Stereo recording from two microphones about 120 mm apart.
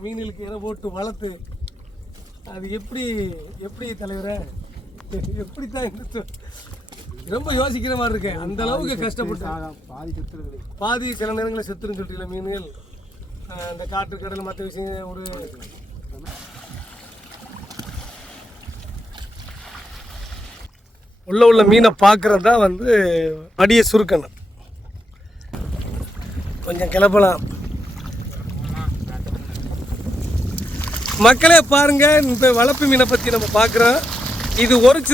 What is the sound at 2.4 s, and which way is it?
Speech, 35° left (ahead or behind).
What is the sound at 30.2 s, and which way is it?
Boat, 15° left (ahead or behind).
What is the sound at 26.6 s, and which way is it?
Speech, 15° left (ahead or behind).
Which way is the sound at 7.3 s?
40° left (ahead or behind).